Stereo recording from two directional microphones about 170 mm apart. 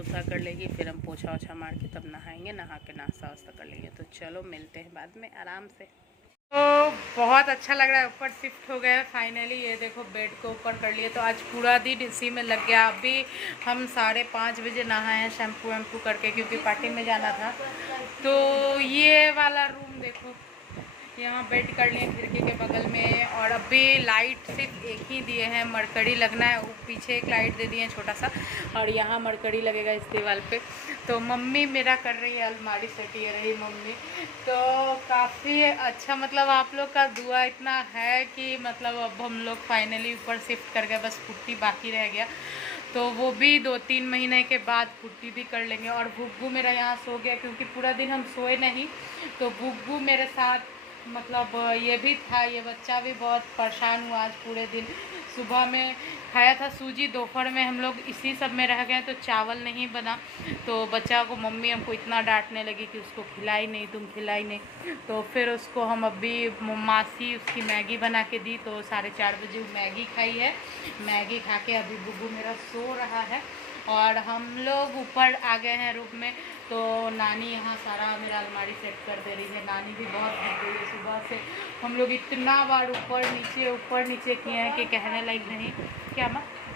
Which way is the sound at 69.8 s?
30° left (ahead or behind).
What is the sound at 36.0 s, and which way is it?
Speech, 5° left (ahead or behind).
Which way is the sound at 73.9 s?
30° left (ahead or behind).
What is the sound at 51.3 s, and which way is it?
A woman's voice, 25° left (ahead or behind).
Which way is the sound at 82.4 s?
25° left (ahead or behind).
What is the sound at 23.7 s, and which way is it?
Speech, 5° right (ahead or behind).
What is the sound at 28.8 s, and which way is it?
Speech, 35° right (ahead or behind).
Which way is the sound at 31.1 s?
10° right (ahead or behind).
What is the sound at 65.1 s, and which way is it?
Speech, 5° right (ahead or behind).